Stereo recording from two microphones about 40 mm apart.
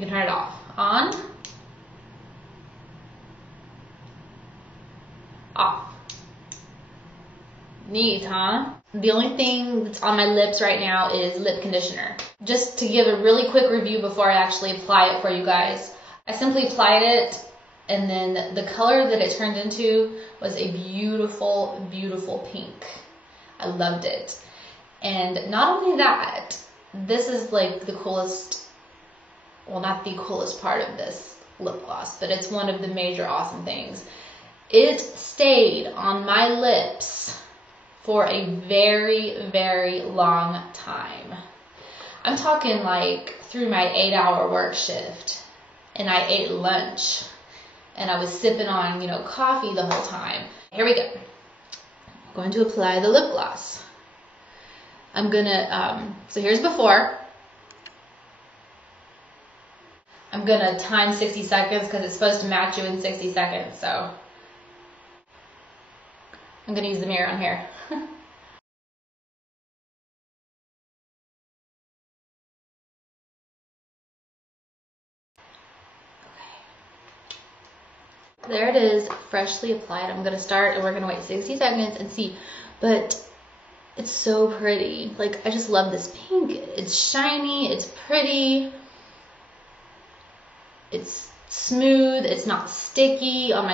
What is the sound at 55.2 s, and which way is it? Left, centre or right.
A woman's voice, right.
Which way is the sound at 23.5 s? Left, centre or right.
Right.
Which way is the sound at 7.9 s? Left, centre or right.
Right.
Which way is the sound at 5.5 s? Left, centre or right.
Right.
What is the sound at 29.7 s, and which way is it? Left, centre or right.
A woman's voice, right.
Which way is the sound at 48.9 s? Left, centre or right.
Right.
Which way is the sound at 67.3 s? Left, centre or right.
Right.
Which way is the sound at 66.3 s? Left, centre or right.
Right.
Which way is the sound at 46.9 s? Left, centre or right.
Right.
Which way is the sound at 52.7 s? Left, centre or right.
Right.